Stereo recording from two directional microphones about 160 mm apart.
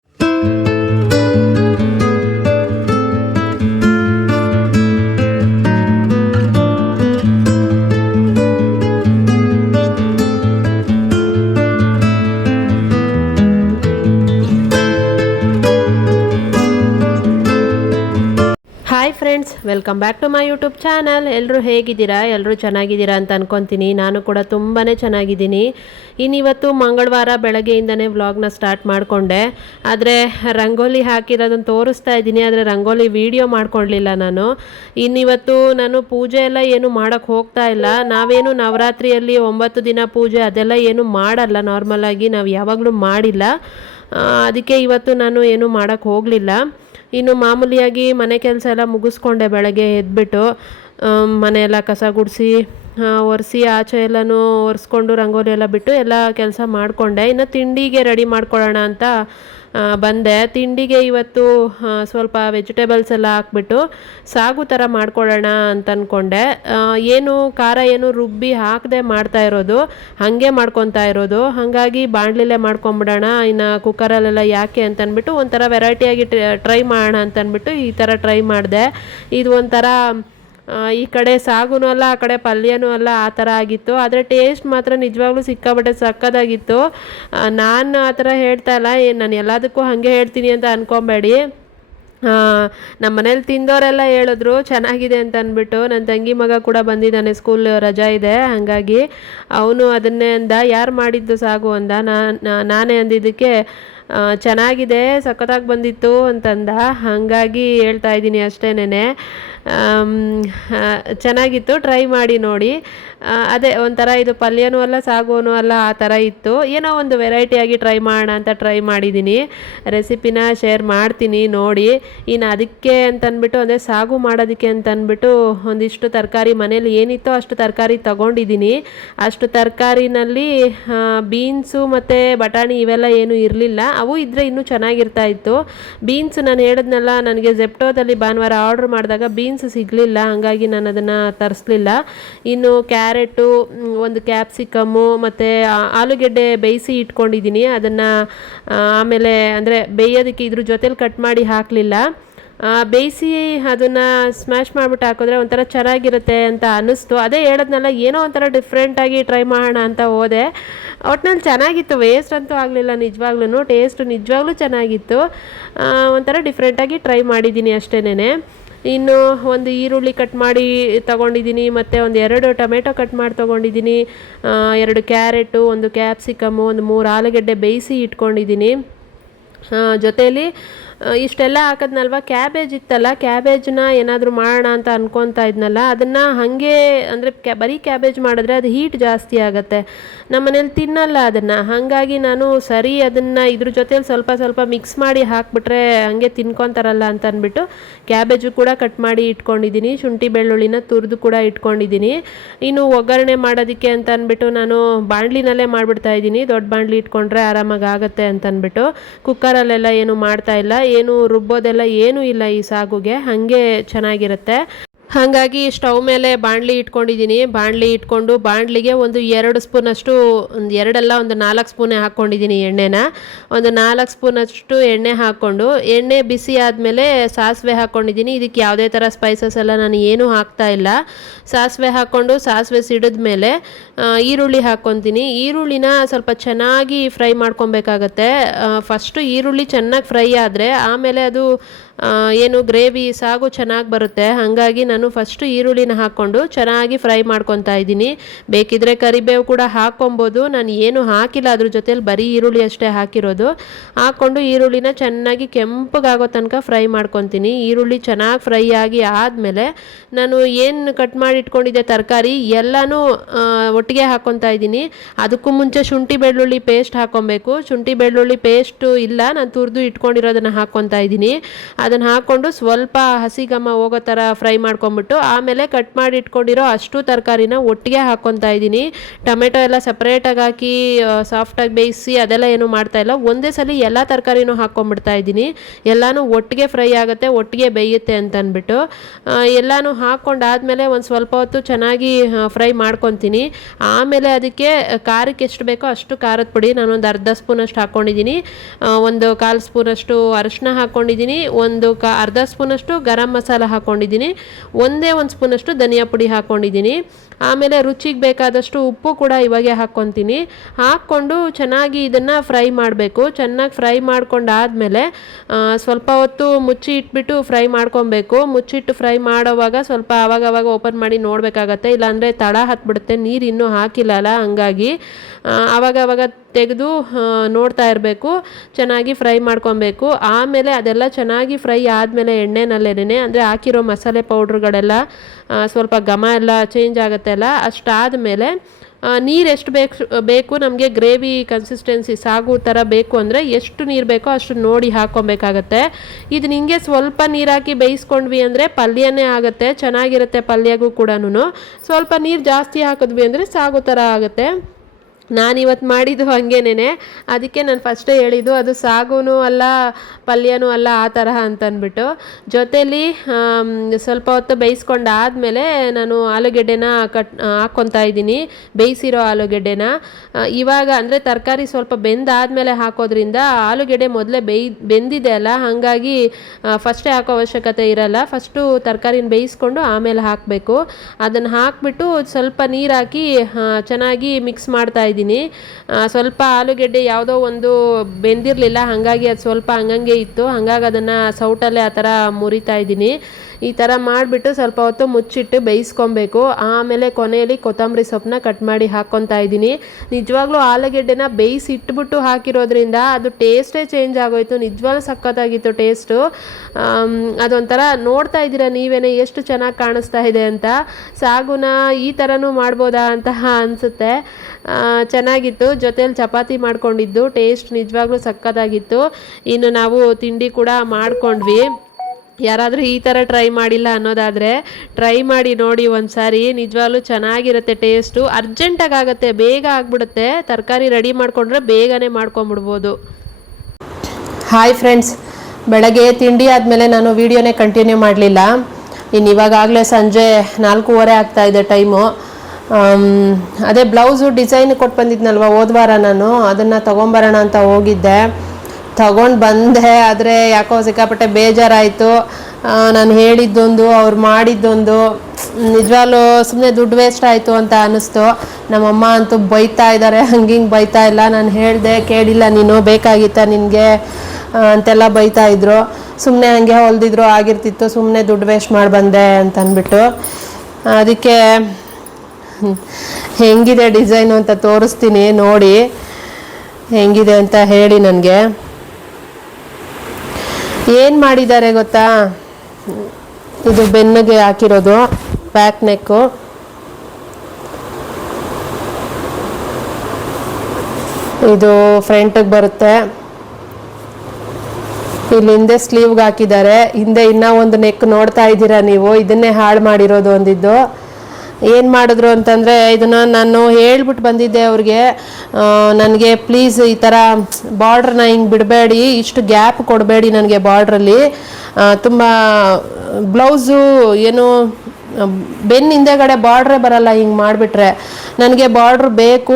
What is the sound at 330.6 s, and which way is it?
A woman's voice, 35° left (ahead or behind).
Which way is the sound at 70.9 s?
40° left (ahead or behind).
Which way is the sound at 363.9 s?
30° left (ahead or behind).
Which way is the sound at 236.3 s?
45° left (ahead or behind).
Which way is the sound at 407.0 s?
10° left (ahead or behind).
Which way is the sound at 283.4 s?
45° left (ahead or behind).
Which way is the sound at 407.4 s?
25° left (ahead or behind).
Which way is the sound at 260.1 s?
45° left (ahead or behind).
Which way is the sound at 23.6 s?
35° left (ahead or behind).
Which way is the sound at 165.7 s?
35° left (ahead or behind).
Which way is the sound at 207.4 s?
45° left (ahead or behind).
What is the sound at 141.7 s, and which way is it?
A woman's voice, 35° left (ahead or behind).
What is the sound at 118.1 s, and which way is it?
Speech, 40° left (ahead or behind).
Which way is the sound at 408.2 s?
25° left (ahead or behind).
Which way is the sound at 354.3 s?
40° left (ahead or behind).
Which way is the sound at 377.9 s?
30° left (ahead or behind).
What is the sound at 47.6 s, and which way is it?
Speech, 45° left (ahead or behind).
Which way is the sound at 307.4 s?
40° left (ahead or behind).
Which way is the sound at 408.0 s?
10° left (ahead or behind).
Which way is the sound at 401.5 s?
20° left (ahead or behind).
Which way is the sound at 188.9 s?
35° left (ahead or behind).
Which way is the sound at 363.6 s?
15° left (ahead or behind).